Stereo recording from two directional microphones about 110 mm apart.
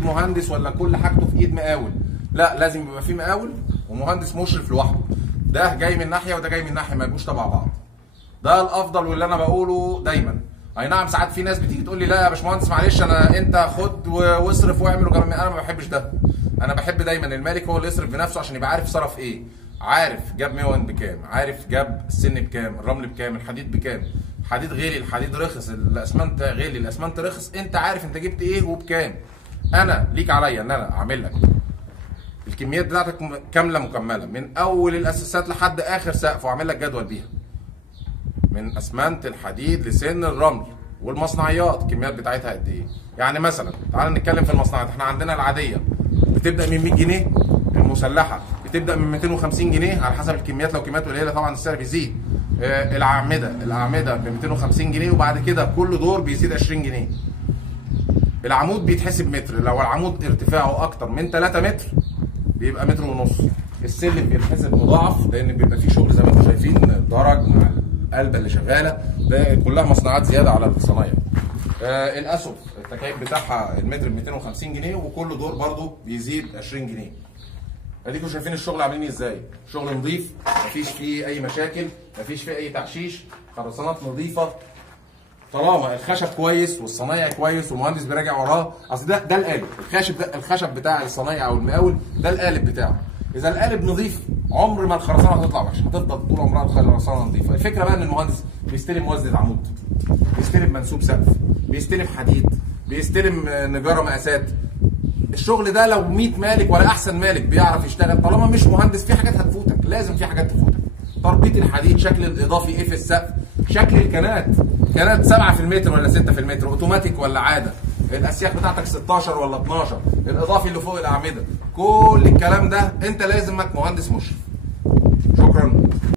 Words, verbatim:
مهندس ولا كل حاجته في ايد مقاول، لا لازم يبقى في مقاول ومهندس مشرف لوحده، ده جاي من ناحيه وده جاي من ناحيه، ما يبقوش تبع بعض. ده الافضل واللي انا بقوله دايما. اي نعم ساعات في ناس بتيجي تقول لي لا يا باشمهندس معلش انا انت خد واصرف واعمل وجرم، انا ما بحبش ده. انا بحب دايما المالك هو اللي يصرف بنفسه عشان يبقى عارف صرف ايه، عارف جاب ميون بكام، عارف جاب السن بكام، الرمل بكام، الحديد بكام، الحديد غالي، الحديد رخص، الاسمنت غالي، الاسمنت رخص، انت عارف انت جبت ايه وبكام. انا ليك عليا ان انا اعمل لك الكميات بتاعتك كامله مكمله من اول الاساسات لحد اخر سقف، واعمل لك جدول بيها من اسمنت الحديد لسن الرمل، والمصنعيات الكميات بتاعتها قد ايه. يعني مثلا تعال نتكلم في المصنعيات، احنا عندنا العاديه بتبدا من مية جنيه، المسلحه بتبدا من ميتين وخمسين جنيه على حسب الكميات، لو كميات قليله طبعا السعر بيزيد. آه الاعمده الاعمده ب ميتين وخمسين جنيه، وبعد كده كل دور بيزيد عشرين جنيه. العمود بيتحسب متر، لو العمود ارتفاعه اكتر من تلاتة متر بيبقى متر ونص. السلم بيتحسب مضاعف لان بيبقى فيه شغل زي ما انتم شايفين، الدرج مع القلبه اللي شغاله، ده كلها مصنعات زياده على الصنايع. آه الاسقف التكييف بتاعها المتر ب ميتين وخمسين جنيه، وكل دور برضو بيزيد عشرين جنيه. اديكم شايفين الشغل عاملين ازاي، شغل نظيف مفيش فيه اي مشاكل، مفيش فيه اي تعشيش، خرسانات نظيفه. طالما الخشب كويس والصنايع كويس والمهندس بيراجع وراه، اصل ده ده القالب، الخشب ده الخشب بتاع الصنايع او المقاول ده القالب بتاعه. اذا القالب نظيف عمر ما الخرسانه هتطلع وحشه، هتفضل طول عمرها الخرسانه نظيفه. الفكره بقى ان المهندس بيستلم وزن عمود، بيستلم منسوب سقف، بيستلم حديد، بيستلم نجاره مقاسات. الشغل ده لو مية مالك ولا احسن مالك بيعرف يشتغل، طالما مش مهندس في حاجات هتفوتك، لازم في حاجات تفوتك. تربيط الحديد، شكل الاضافي ايه في السقف، شكل الكنات، كنات سبعة في المتر ولا ستة في المتر، اوتوماتيك ولا عاده، الاسياخ بتاعتك ستاشر ولا اتناشر، الاضافي اللي فوق الاعمده، كل الكلام ده انت لازمك مهندس مشرف. شكرا.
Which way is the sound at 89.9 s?
15° right (ahead or behind).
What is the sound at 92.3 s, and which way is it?
A man's voice, centre (ahead or behind).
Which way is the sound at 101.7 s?
20° right (ahead or behind).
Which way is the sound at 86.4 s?
45° right (ahead or behind).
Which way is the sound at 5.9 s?
Centre (ahead or behind).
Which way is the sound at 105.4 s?
15° right (ahead or behind).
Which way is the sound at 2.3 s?
15° right (ahead or behind).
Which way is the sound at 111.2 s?
15° right (ahead or behind).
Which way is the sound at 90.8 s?
25° right (ahead or behind).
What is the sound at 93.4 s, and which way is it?
A man's voice, 20° right (ahead or behind).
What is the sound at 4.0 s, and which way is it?
A man's voice, 10° right (ahead or behind).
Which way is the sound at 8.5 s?
5° right (ahead or behind).